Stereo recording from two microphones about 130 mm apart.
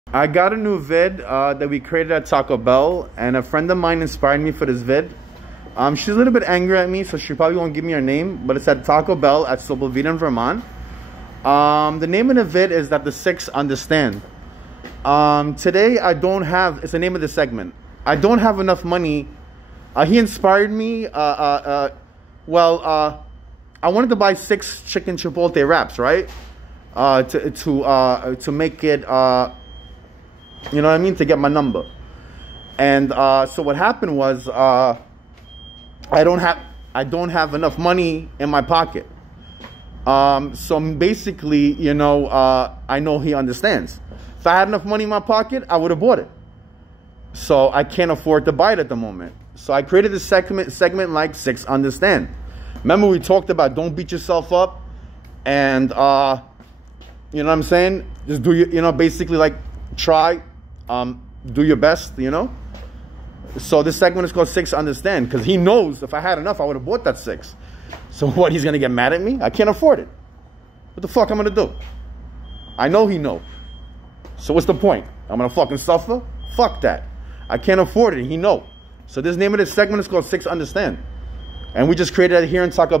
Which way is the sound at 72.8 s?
10° right (ahead or behind).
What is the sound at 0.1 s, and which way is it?
Speech, 15° right (ahead or behind).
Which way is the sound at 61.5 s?
10° right (ahead or behind).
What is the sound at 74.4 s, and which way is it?
Speech, centre (ahead or behind).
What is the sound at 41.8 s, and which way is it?
A man's voice, 5° right (ahead or behind).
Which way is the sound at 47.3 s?
10° right (ahead or behind).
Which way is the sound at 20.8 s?
15° right (ahead or behind).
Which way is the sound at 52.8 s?
5° right (ahead or behind).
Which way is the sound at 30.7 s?
20° right (ahead or behind).